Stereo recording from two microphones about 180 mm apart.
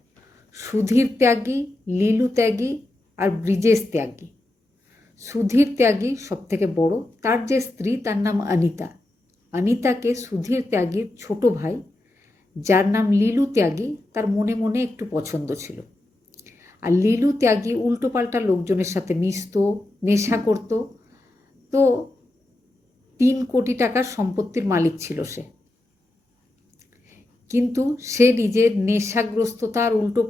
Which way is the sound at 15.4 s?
15° right (ahead or behind).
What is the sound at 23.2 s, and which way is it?
Speech, 15° right (ahead or behind).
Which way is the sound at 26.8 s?
15° right (ahead or behind).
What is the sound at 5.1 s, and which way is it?
A woman's voice, 15° right (ahead or behind).